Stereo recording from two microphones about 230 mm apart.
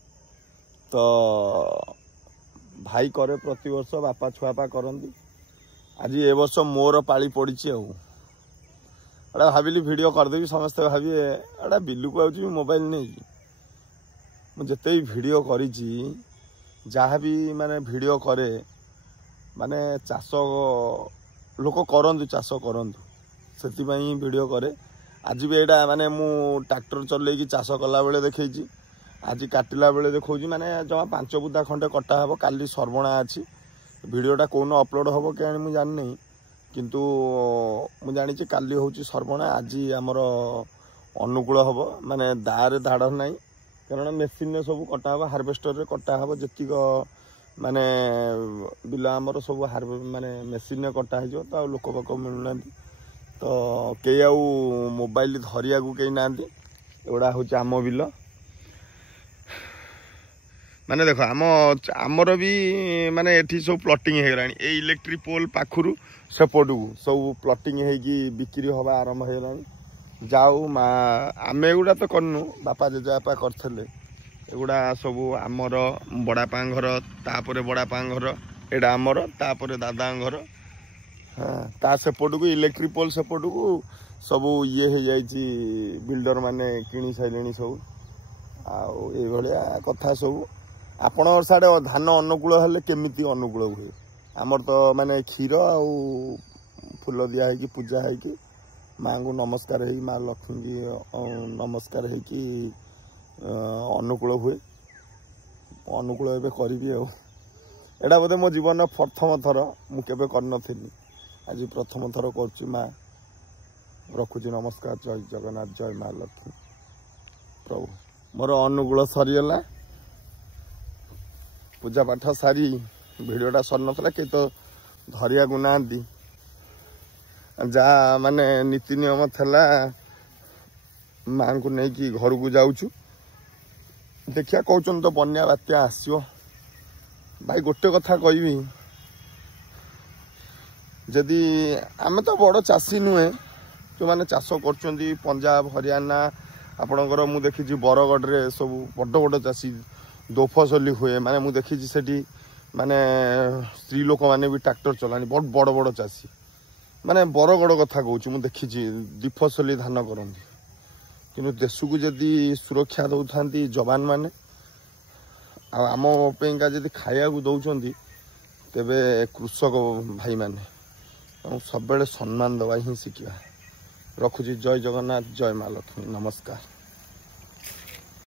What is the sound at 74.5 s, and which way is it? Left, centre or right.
Speech, centre.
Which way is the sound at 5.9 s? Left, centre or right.
Right.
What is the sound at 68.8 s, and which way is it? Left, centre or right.
Speech, right.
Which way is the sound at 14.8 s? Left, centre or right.
Right.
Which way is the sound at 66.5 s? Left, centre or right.
Right.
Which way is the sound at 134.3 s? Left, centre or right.
Right.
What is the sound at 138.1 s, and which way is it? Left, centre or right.
Speech, right.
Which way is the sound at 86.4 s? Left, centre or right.
Right.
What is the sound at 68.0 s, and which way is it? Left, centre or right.
Speech, centre.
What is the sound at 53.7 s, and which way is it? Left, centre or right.
Speech, right.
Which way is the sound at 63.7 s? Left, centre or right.
Centre.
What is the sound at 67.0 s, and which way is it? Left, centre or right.
Speech, right.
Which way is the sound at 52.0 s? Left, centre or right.
Right.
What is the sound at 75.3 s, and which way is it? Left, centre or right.
Speech, centre.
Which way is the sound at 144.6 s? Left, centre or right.
Right.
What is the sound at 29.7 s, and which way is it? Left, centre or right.
A man's voice, right.